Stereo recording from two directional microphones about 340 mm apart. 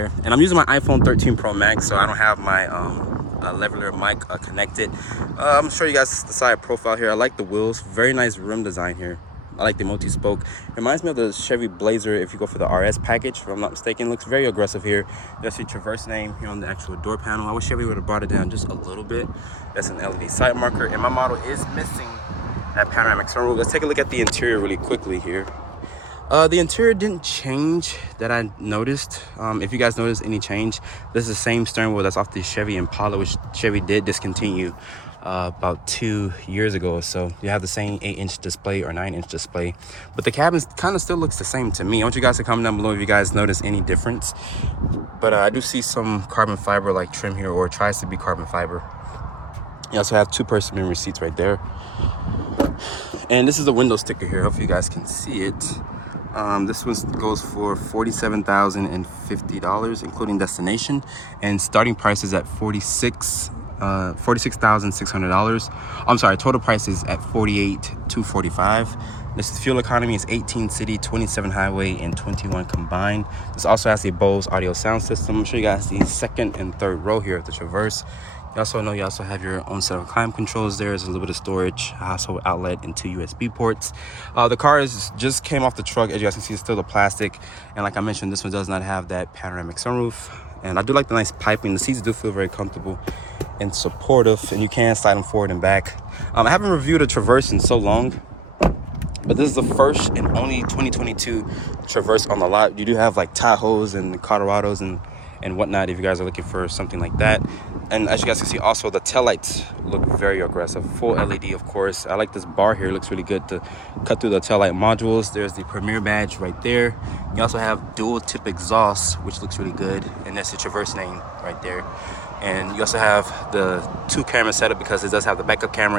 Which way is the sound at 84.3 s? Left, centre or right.
Centre.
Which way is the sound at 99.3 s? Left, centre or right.
Centre.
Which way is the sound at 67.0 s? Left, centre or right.
Centre.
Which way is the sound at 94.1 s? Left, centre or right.
Centre.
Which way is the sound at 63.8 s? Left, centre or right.
Centre.